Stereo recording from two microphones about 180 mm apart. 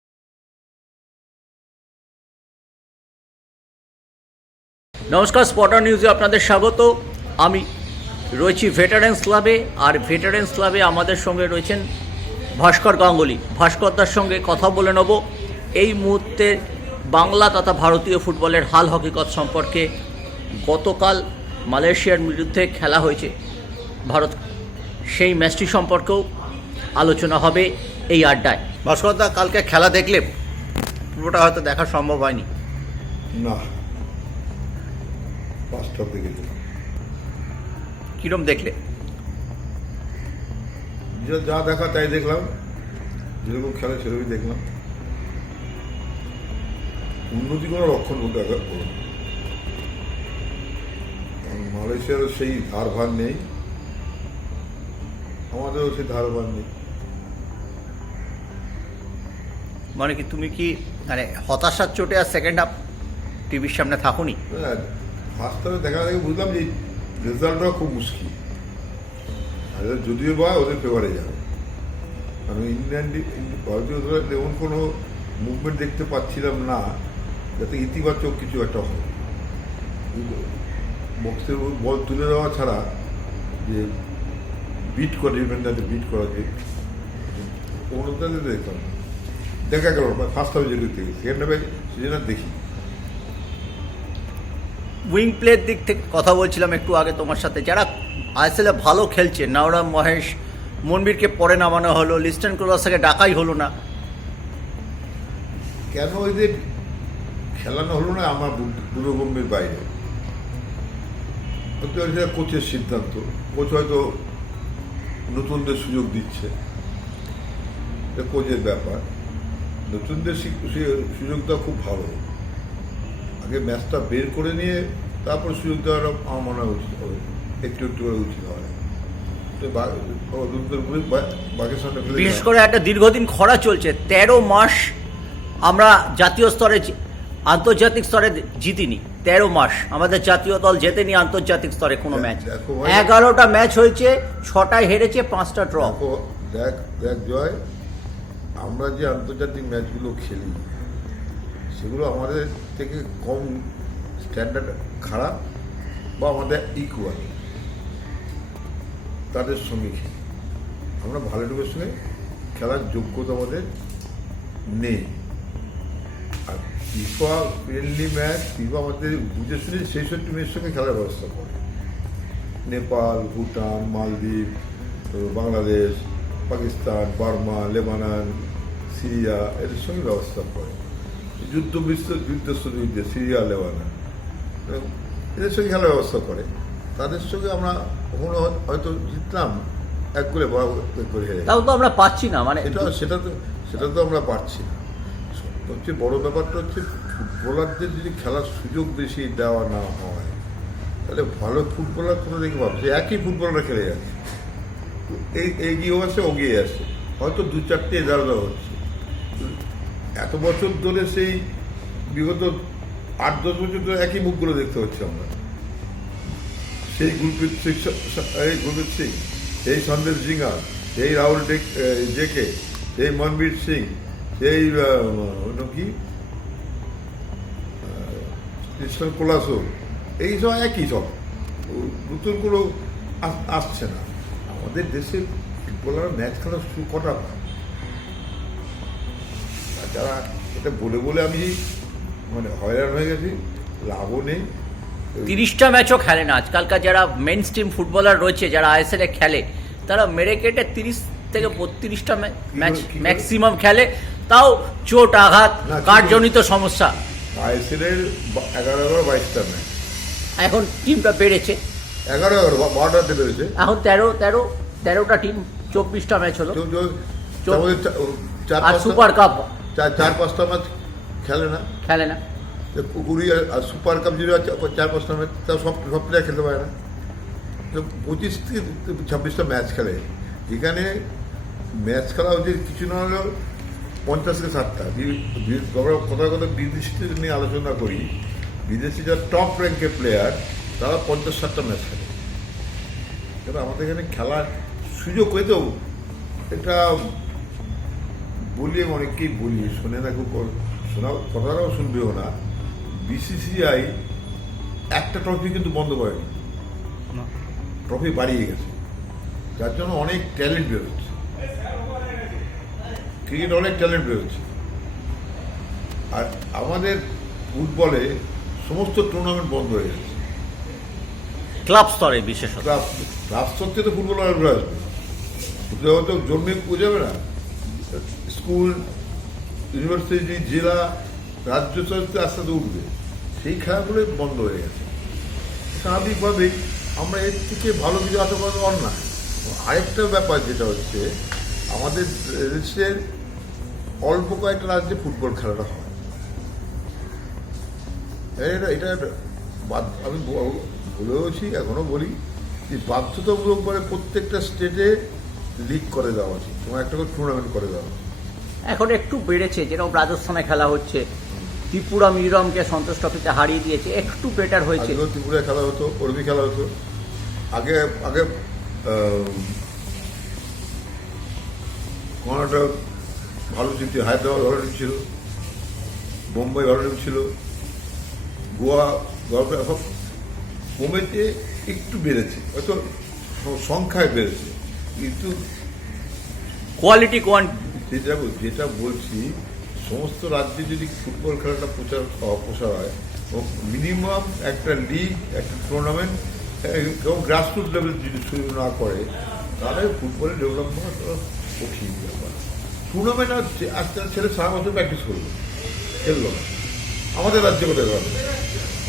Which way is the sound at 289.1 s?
10° left (ahead or behind).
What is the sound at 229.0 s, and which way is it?
A man's voice, 5° left (ahead or behind).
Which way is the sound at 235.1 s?
10° left (ahead or behind).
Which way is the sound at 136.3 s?
Centre (ahead or behind).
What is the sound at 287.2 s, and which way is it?
A man's voice, 10° left (ahead or behind).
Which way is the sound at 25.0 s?
Centre (ahead or behind).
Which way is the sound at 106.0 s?
10° left (ahead or behind).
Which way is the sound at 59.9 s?
Centre (ahead or behind).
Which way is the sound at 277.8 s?
Centre (ahead or behind).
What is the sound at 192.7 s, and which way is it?
A man's voice, centre (ahead or behind).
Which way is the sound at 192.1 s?
20° right (ahead or behind).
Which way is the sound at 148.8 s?
5° right (ahead or behind).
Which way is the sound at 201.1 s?
Centre (ahead or behind).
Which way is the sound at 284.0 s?
15° left (ahead or behind).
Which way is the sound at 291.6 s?
5° left (ahead or behind).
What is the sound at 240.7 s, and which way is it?
A man's voice, 10° left (ahead or behind).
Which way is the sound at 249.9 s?
Centre (ahead or behind).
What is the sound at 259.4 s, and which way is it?
Speech, 5° left (ahead or behind).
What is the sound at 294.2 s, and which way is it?
A man's voice, 5° left (ahead or behind).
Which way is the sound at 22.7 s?
Centre (ahead or behind).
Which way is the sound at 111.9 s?
5° left (ahead or behind).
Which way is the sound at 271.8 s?
10° right (ahead or behind).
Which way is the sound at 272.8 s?
Centre (ahead or behind).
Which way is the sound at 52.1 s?
5° left (ahead or behind).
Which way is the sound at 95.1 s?
Centre (ahead or behind).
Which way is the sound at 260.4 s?
5° right (ahead or behind).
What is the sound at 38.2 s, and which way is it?
A man's voice, centre (ahead or behind).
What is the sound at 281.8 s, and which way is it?
A man's voice, 5° left (ahead or behind).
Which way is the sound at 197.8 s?
Centre (ahead or behind).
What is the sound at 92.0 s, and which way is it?
A man's voice, 10° left (ahead or behind).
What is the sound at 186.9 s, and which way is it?
A man's voice, centre (ahead or behind).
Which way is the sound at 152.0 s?
Centre (ahead or behind).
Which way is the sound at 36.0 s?
Centre (ahead or behind).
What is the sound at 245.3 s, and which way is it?
A man's voice, centre (ahead or behind).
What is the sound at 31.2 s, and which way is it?
A man's voice, centre (ahead or behind).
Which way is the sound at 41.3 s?
10° left (ahead or behind).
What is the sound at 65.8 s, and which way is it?
A man's voice, 10° left (ahead or behind).